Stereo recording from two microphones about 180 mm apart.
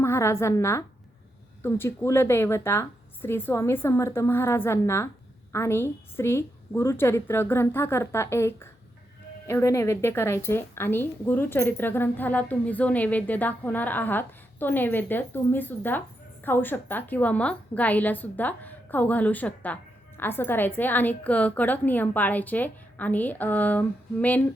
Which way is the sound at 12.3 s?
10° left (ahead or behind).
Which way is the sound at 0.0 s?
15° left (ahead or behind).